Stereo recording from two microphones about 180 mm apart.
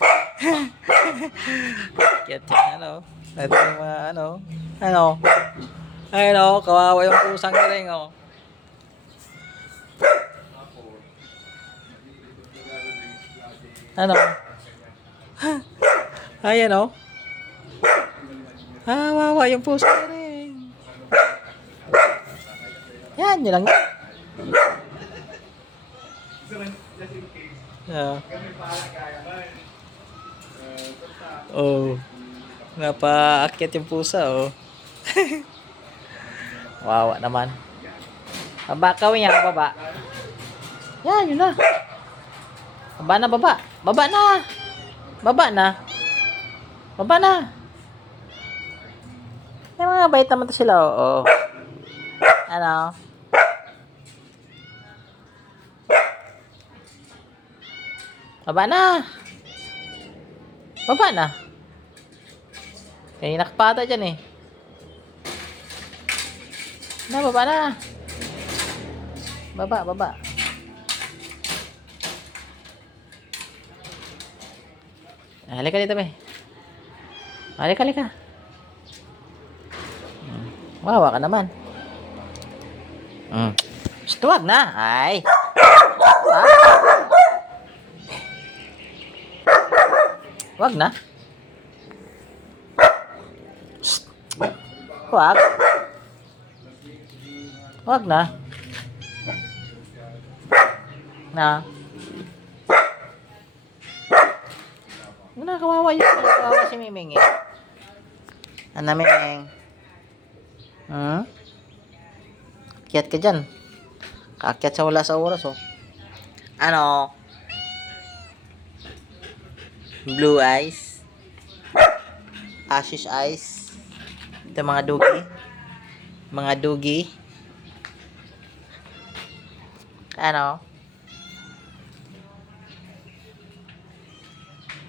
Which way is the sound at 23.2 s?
25° right (ahead or behind).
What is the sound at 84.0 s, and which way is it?
Speech, 35° right (ahead or behind).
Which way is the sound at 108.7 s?
20° right (ahead or behind).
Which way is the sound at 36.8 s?
10° right (ahead or behind).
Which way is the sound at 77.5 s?
10° right (ahead or behind).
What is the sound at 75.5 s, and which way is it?
Speech, centre (ahead or behind).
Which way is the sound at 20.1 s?
Centre (ahead or behind).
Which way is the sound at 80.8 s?
10° right (ahead or behind).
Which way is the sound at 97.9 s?
5° right (ahead or behind).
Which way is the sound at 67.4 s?
5° left (ahead or behind).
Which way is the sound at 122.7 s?
20° right (ahead or behind).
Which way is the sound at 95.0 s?
10° right (ahead or behind).